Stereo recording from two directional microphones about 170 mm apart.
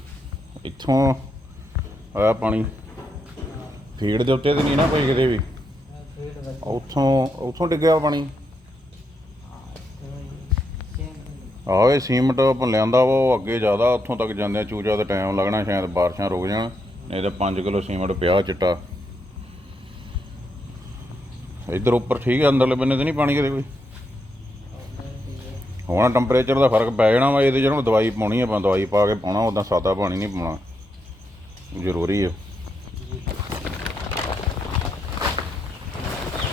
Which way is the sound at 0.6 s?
25° right (ahead or behind).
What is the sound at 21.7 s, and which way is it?
Speech, 15° right (ahead or behind).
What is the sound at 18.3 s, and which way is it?
Speech, 25° right (ahead or behind).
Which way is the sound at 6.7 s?
20° right (ahead or behind).